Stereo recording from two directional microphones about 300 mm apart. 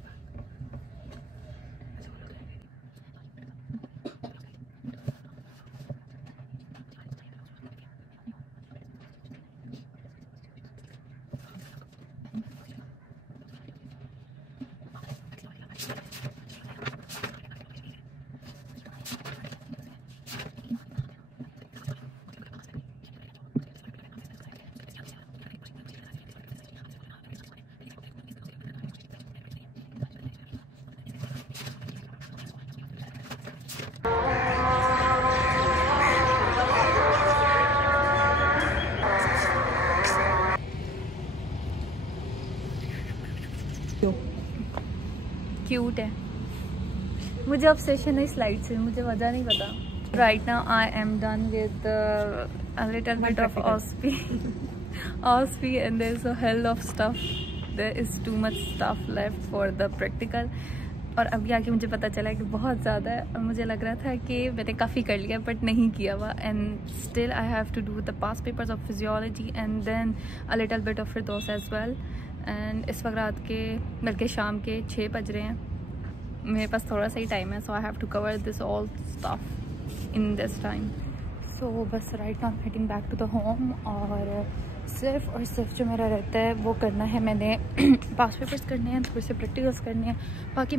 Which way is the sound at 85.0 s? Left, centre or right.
Centre.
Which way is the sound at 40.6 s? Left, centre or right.
Left.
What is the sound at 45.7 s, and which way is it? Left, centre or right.
Speech, centre.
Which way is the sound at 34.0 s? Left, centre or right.
Centre.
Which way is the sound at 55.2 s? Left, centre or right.
Centre.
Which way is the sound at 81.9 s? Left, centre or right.
Centre.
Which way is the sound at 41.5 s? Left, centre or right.
Left.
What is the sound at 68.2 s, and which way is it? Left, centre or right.
A woman's voice, centre.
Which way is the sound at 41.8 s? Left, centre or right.
Centre.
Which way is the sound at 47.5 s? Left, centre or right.
Centre.